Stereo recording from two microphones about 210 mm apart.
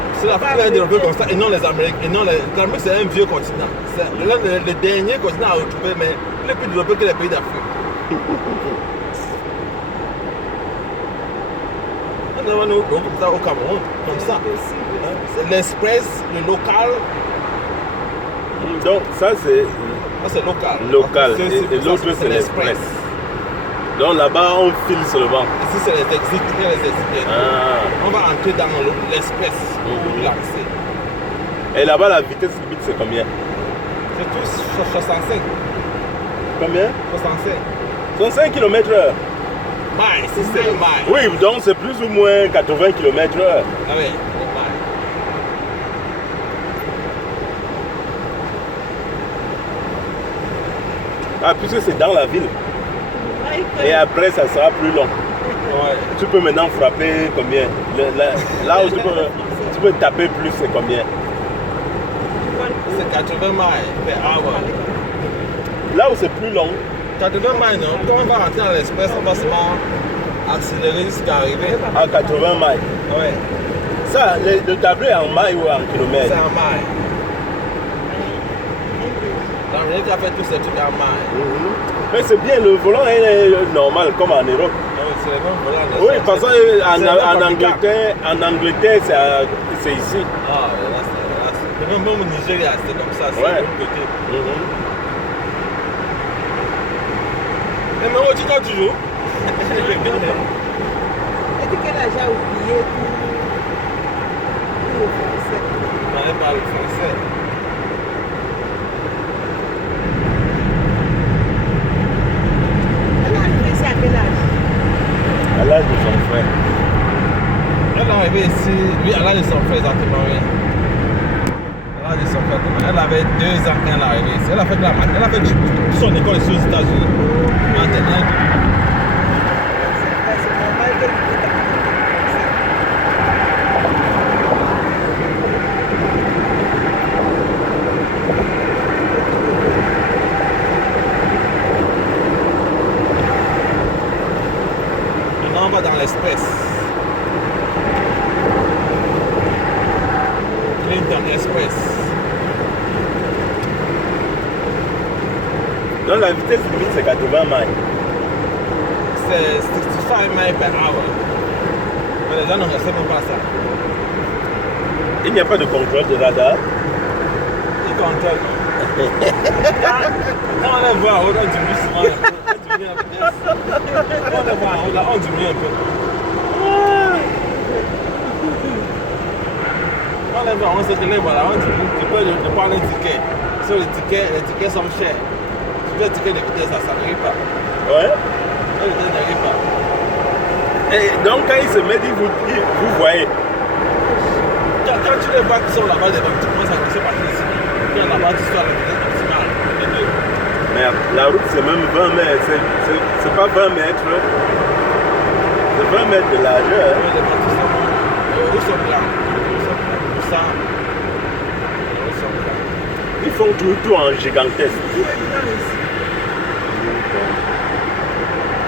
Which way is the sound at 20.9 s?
5° right (ahead or behind).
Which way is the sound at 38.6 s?
5° right (ahead or behind).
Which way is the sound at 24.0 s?
5° right (ahead or behind).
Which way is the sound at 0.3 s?
40° right (ahead or behind).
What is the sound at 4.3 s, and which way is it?
Speech, 40° right (ahead or behind).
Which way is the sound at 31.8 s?
5° right (ahead or behind).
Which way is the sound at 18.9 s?
5° right (ahead or behind).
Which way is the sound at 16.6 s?
40° right (ahead or behind).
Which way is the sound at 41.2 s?
5° right (ahead or behind).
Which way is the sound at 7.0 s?
40° right (ahead or behind).